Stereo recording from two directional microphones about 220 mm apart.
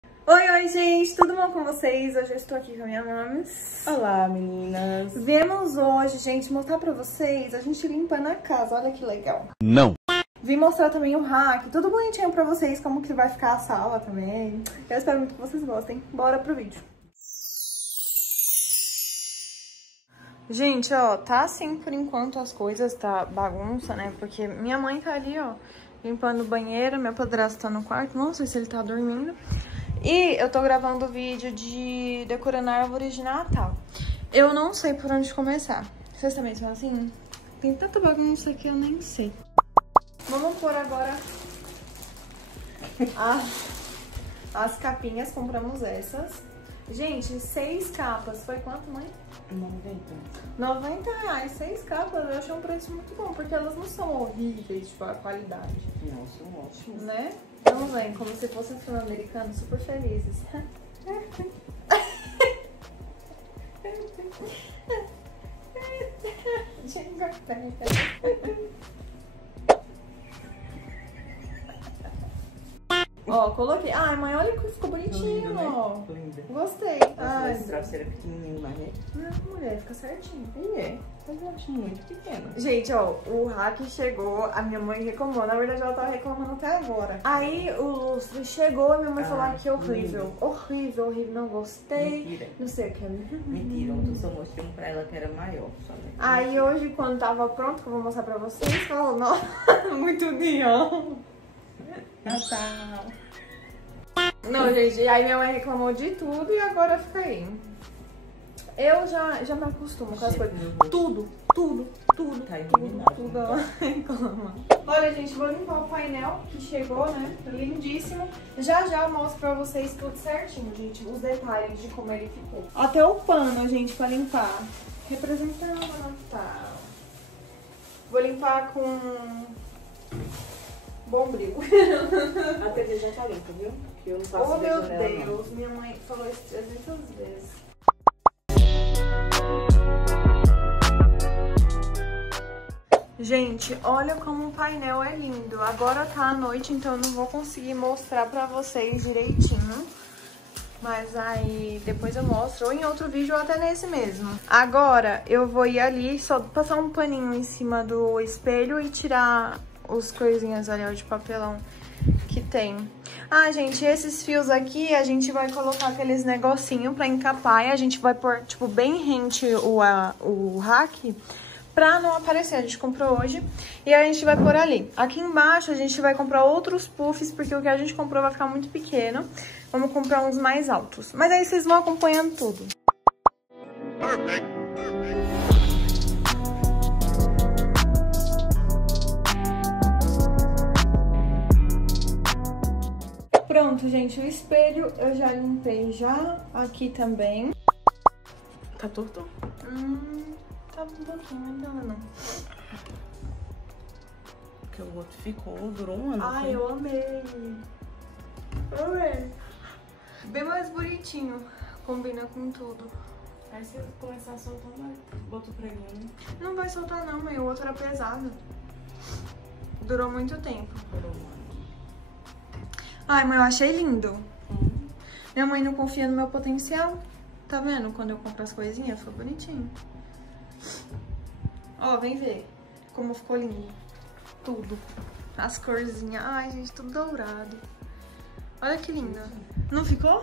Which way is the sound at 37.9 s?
40° right (ahead or behind).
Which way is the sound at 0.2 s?
10° right (ahead or behind).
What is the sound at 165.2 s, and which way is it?
A woman's voice, 15° right (ahead or behind).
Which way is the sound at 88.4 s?
15° right (ahead or behind).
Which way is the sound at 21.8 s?
20° right (ahead or behind).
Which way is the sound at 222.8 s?
20° right (ahead or behind).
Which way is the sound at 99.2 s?
20° right (ahead or behind).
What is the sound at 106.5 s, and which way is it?
A woman's voice, 15° right (ahead or behind).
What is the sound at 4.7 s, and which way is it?
A woman's voice, 15° right (ahead or behind).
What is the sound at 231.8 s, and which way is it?
A woman's voice, 25° right (ahead or behind).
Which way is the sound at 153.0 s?
Centre (ahead or behind).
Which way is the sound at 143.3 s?
15° right (ahead or behind).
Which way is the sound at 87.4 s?
15° right (ahead or behind).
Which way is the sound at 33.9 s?
20° right (ahead or behind).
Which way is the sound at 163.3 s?
5° right (ahead or behind).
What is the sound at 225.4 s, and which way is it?
A woman's voice, 15° right (ahead or behind).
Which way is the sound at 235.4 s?
20° right (ahead or behind).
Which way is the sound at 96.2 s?
20° right (ahead or behind).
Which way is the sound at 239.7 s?
30° right (ahead or behind).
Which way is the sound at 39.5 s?
Centre (ahead or behind).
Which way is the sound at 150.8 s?
5° right (ahead or behind).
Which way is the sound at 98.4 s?
Centre (ahead or behind).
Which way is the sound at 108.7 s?
15° right (ahead or behind).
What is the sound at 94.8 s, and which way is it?
A man's voice, 10° left (ahead or behind).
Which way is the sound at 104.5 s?
15° right (ahead or behind).